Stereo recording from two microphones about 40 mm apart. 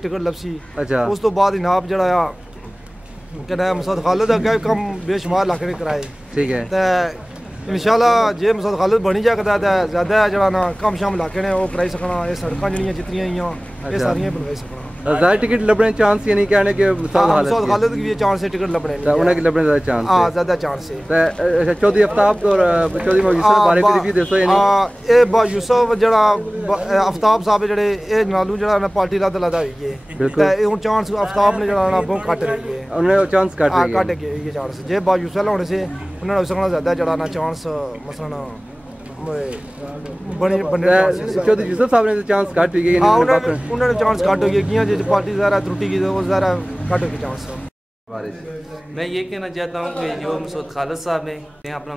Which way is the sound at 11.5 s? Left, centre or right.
Left.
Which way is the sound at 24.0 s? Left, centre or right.
Right.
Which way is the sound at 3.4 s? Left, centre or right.
Centre.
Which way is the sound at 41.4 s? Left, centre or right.
Right.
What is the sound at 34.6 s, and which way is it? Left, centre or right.
A man's voice, centre.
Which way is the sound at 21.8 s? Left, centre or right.
Right.